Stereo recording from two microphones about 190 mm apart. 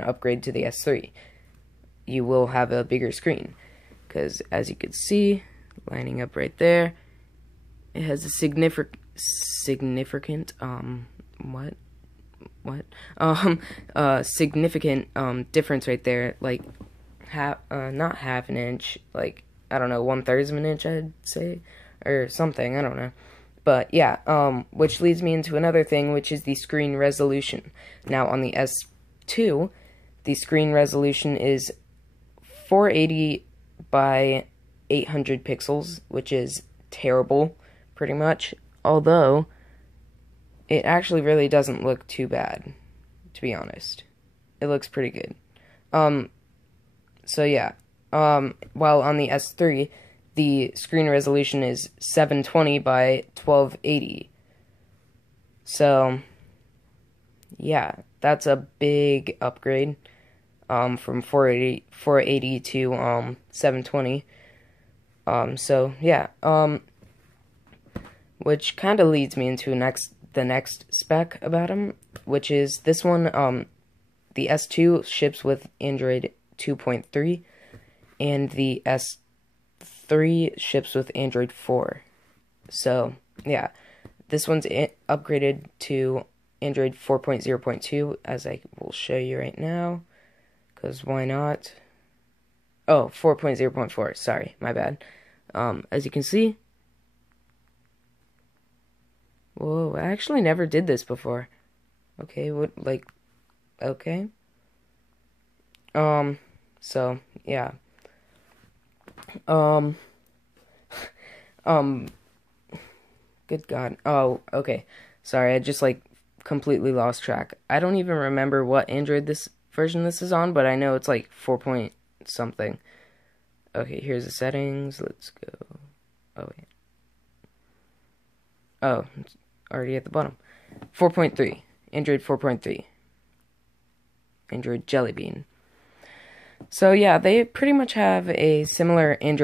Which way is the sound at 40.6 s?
5° left (ahead or behind).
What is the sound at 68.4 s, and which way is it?
Speech, 5° left (ahead or behind).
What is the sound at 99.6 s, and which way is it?
Speech, 5° left (ahead or behind).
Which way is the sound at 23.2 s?
5° left (ahead or behind).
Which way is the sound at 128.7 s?
5° left (ahead or behind).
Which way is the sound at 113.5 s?
10° left (ahead or behind).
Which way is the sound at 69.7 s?
10° left (ahead or behind).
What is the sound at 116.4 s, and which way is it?
Speech, 5° left (ahead or behind).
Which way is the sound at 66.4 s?
15° left (ahead or behind).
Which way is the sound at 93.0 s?
Centre (ahead or behind).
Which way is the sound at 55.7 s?
5° left (ahead or behind).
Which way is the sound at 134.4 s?
Centre (ahead or behind).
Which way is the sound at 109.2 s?
15° left (ahead or behind).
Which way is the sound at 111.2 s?
5° left (ahead or behind).